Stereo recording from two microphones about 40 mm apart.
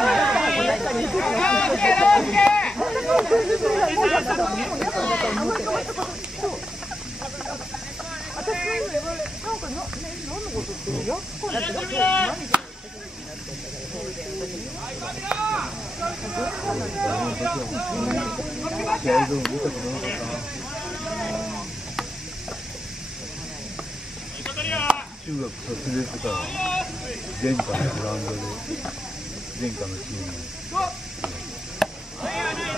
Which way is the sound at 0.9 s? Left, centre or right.
Centre.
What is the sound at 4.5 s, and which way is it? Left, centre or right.
Speech, centre.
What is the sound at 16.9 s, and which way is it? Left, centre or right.
Speech, centre.